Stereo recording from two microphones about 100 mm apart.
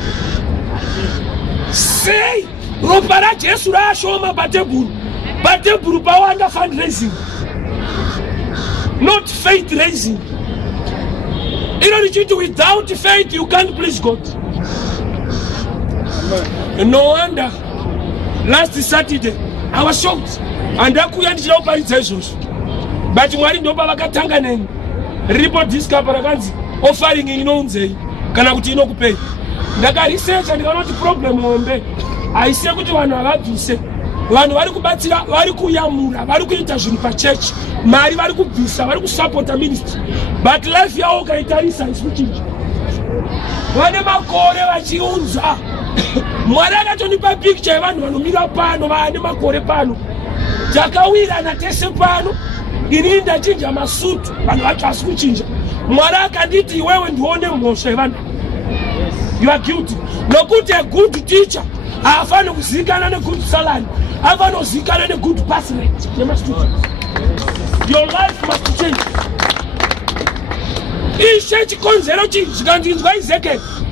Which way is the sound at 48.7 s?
30° right (ahead or behind).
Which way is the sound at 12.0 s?
30° right (ahead or behind).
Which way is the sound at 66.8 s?
50° right (ahead or behind).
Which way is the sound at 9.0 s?
25° right (ahead or behind).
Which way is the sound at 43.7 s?
25° right (ahead or behind).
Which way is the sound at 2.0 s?
40° right (ahead or behind).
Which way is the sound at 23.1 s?
15° right (ahead or behind).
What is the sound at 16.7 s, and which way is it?
A man's voice, 10° right (ahead or behind).